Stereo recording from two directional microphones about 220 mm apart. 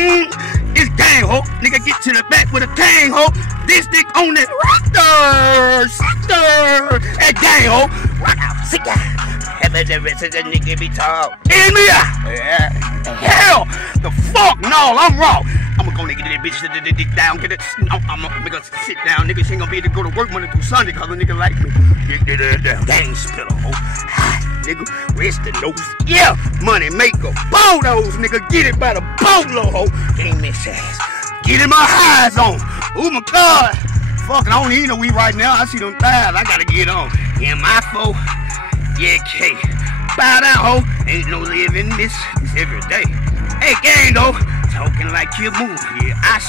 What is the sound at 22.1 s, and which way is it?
Music, 15° left (ahead or behind).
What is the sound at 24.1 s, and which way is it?
Music, 20° left (ahead or behind).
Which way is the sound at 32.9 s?
5° left (ahead or behind).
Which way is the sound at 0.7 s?
10° left (ahead or behind).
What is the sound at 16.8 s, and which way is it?
Music, 5° left (ahead or behind).